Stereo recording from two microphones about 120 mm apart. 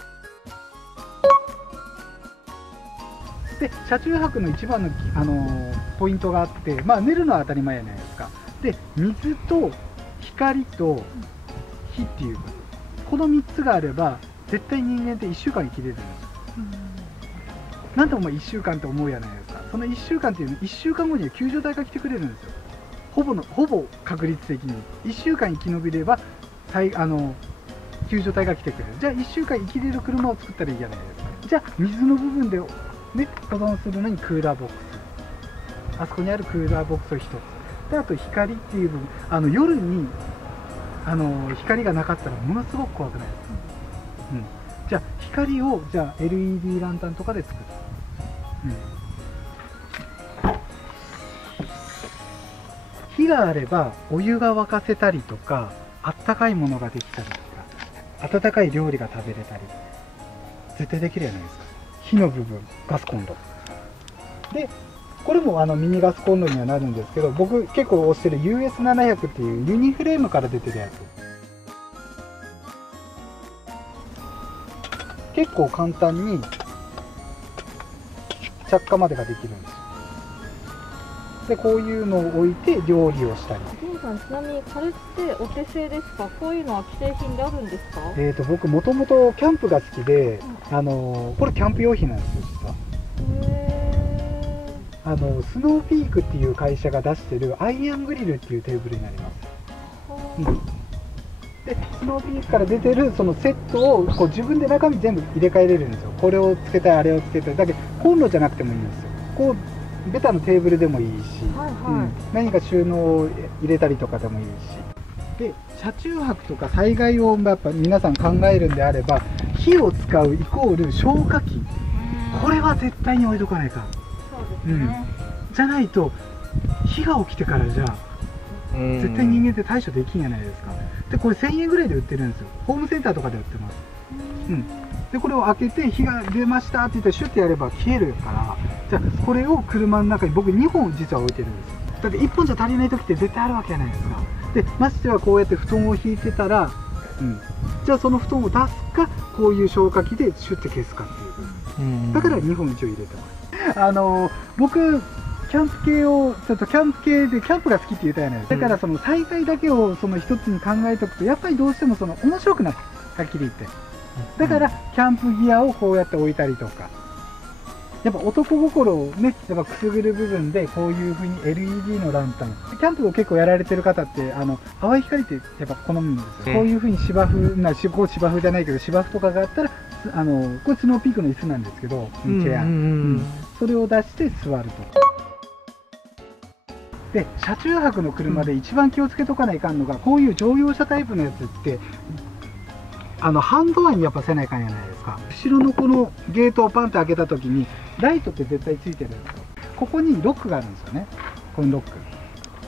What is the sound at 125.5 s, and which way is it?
Speech, 30° right (ahead or behind).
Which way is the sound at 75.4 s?
Centre (ahead or behind).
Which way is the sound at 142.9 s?
20° right (ahead or behind).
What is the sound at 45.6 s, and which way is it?
Speech, centre (ahead or behind).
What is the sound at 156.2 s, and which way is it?
Speech, centre (ahead or behind).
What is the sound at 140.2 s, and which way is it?
Speech, 5° right (ahead or behind).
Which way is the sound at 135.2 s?
20° right (ahead or behind).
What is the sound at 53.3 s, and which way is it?
Speech, 20° right (ahead or behind).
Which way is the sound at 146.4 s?
20° right (ahead or behind).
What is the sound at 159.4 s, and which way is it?
Speech, centre (ahead or behind).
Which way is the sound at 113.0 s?
10° right (ahead or behind).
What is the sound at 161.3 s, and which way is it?
Speech, 20° right (ahead or behind).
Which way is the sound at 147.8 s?
5° right (ahead or behind).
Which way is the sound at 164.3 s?
25° right (ahead or behind).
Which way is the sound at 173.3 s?
25° right (ahead or behind).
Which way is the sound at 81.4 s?
Centre (ahead or behind).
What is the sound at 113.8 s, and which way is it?
Speech, 15° right (ahead or behind).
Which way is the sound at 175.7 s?
Centre (ahead or behind).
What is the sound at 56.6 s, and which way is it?
Speech, 15° right (ahead or behind).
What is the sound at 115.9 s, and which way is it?
Speech, 20° right (ahead or behind).